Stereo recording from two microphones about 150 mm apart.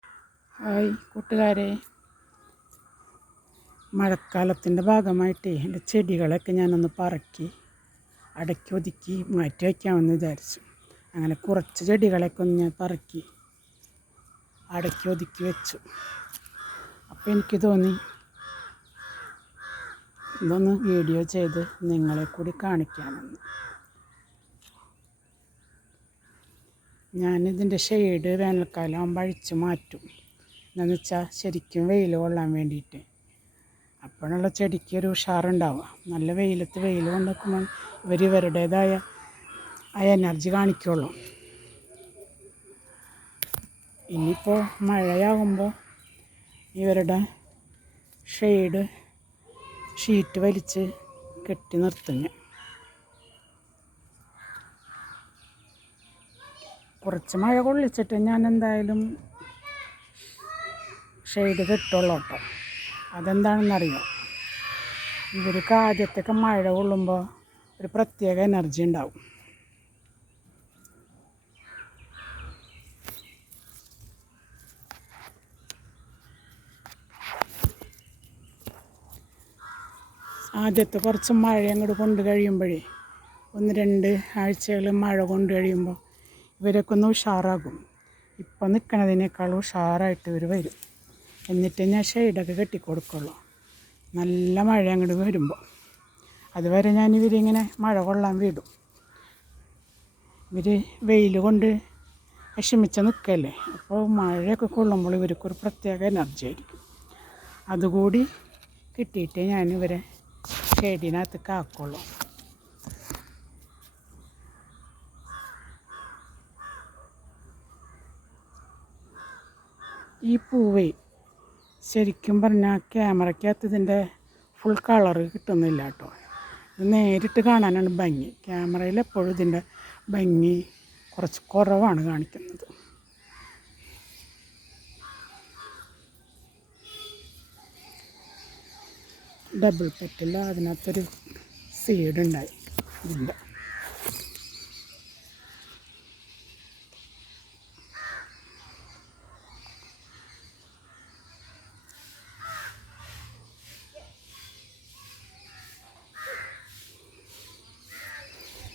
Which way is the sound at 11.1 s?
Centre (ahead or behind).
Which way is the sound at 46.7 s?
10° right (ahead or behind).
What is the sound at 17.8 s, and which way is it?
Crow, 60° left (ahead or behind).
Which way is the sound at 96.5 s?
25° left (ahead or behind).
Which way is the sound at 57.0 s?
15° left (ahead or behind).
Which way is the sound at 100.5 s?
10° left (ahead or behind).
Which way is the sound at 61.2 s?
10° left (ahead or behind).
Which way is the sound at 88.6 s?
10° left (ahead or behind).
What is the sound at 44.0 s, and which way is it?
Speech, 10° right (ahead or behind).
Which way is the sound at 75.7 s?
65° right (ahead or behind).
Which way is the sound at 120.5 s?
10° right (ahead or behind).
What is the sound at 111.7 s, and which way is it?
Speech, 10° right (ahead or behind).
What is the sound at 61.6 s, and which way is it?
Speech, centre (ahead or behind).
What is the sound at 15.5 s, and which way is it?
Speech, 45° left (ahead or behind).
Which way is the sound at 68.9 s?
5° left (ahead or behind).